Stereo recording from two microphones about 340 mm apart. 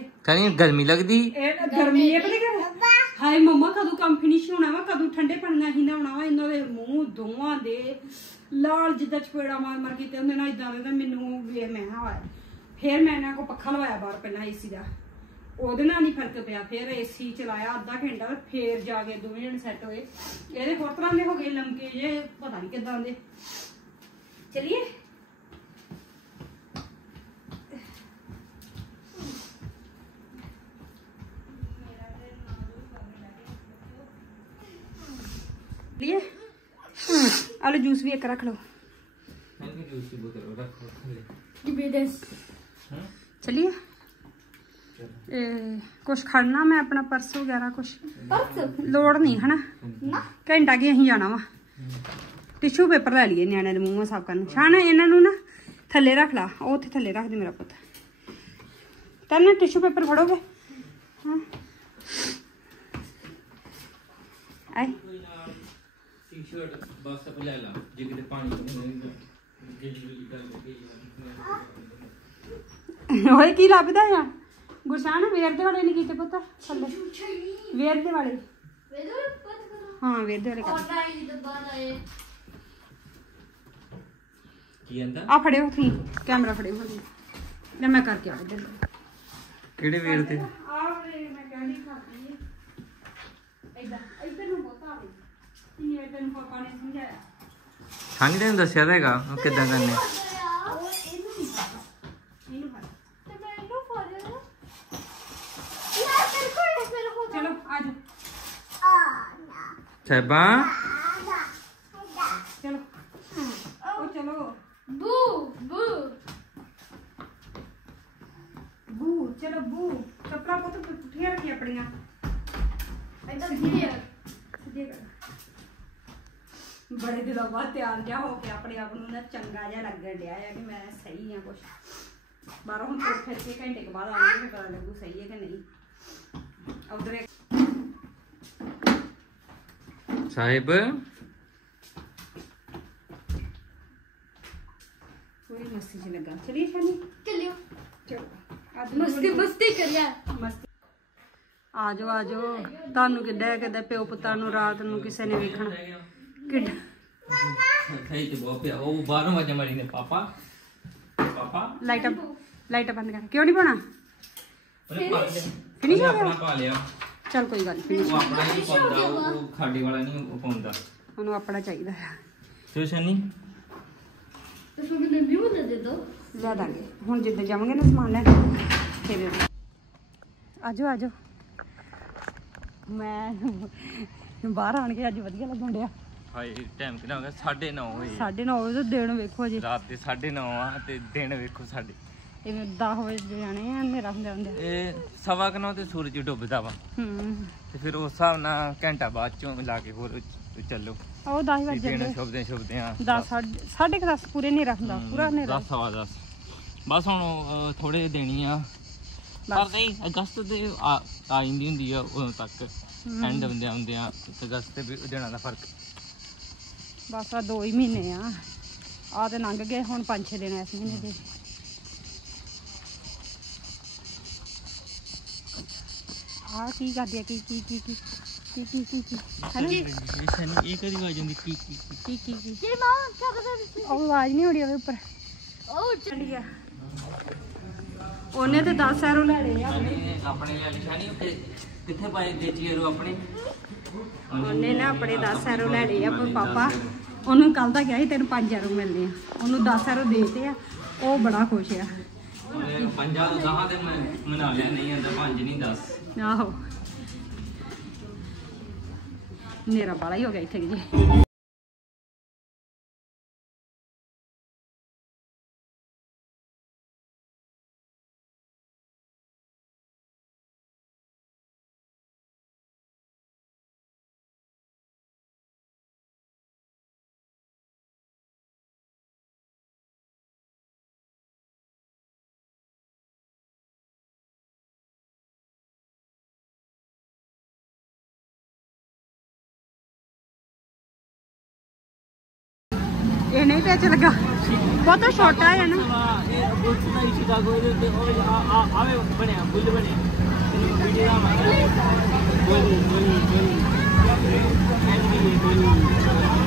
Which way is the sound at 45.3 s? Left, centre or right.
Centre.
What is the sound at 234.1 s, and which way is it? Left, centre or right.
Speech, centre.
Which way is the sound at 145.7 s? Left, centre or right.
Right.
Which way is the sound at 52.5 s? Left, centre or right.
Centre.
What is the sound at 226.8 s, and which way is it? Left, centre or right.
Speech, centre.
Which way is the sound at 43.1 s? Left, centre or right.
Centre.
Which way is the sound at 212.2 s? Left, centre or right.
Centre.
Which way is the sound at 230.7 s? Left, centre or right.
Centre.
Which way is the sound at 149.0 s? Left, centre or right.
Right.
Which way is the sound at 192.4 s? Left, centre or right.
Centre.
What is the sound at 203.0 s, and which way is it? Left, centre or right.
Speech, centre.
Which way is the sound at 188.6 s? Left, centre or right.
Centre.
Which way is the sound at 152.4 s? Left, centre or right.
Centre.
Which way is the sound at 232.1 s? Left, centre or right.
Centre.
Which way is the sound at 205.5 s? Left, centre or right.
Centre.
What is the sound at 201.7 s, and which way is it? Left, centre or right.
Speech, centre.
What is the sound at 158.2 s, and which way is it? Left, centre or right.
A man's voice, centre.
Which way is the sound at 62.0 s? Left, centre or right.
Centre.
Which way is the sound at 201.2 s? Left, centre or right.
Centre.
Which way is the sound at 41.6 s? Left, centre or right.
Centre.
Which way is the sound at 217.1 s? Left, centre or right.
Centre.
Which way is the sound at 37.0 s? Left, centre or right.
Centre.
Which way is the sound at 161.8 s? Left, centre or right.
Centre.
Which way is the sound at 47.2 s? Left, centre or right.
Centre.